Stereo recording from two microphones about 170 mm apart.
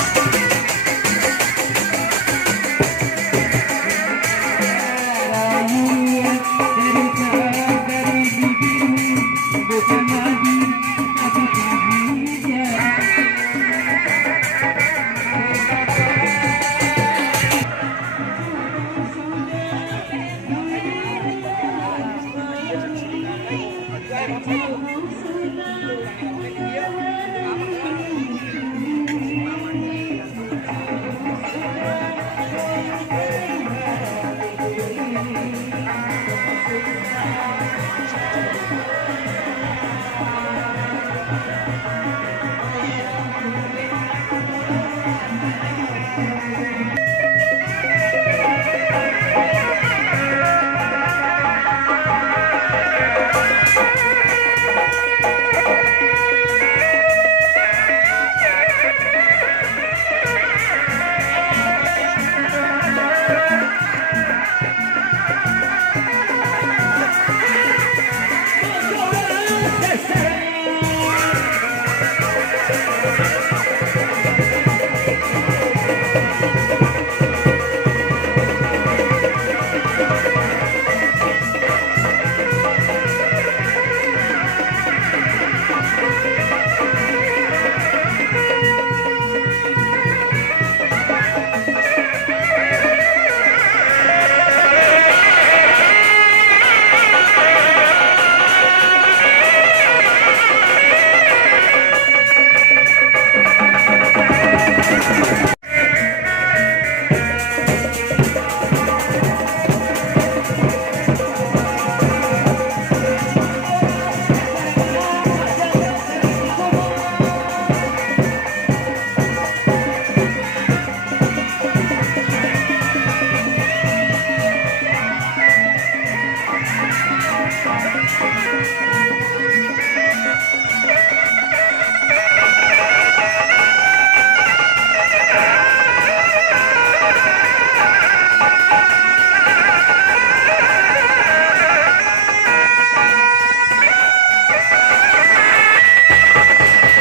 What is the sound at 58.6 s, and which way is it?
Music, 25° left (ahead or behind).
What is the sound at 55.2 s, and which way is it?
Music, 25° left (ahead or behind).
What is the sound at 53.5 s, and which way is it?
Music, 25° left (ahead or behind).